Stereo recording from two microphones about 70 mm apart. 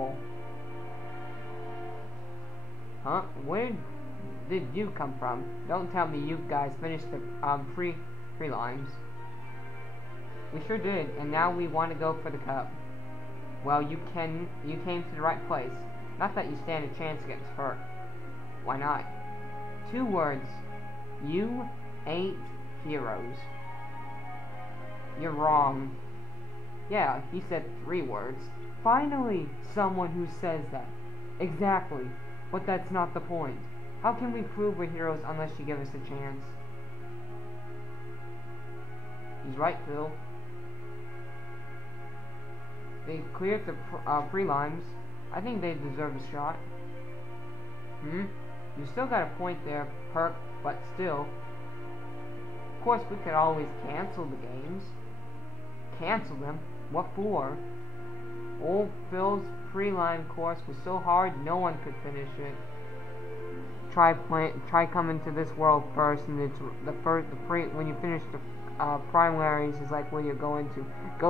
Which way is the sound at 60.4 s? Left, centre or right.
Left.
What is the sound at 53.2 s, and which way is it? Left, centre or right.
Speech, left.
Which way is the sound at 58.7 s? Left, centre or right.
Left.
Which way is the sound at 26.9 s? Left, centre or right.
Left.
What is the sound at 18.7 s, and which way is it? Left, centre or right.
A woman's voice, left.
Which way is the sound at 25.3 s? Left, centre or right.
Left.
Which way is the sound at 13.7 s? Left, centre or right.
Left.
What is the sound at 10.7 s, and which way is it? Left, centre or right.
Speech, left.